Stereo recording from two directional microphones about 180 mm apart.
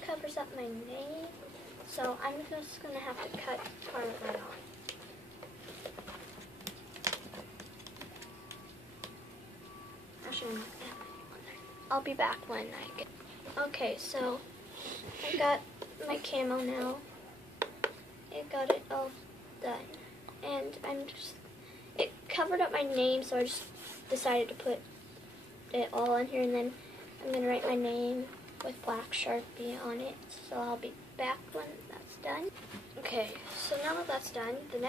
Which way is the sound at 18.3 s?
5° right (ahead or behind).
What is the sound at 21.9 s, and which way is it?
A woman's voice, 5° right (ahead or behind).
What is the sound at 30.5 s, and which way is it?
A woman's voice, 5° right (ahead or behind).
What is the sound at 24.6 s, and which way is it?
A woman's voice, 10° right (ahead or behind).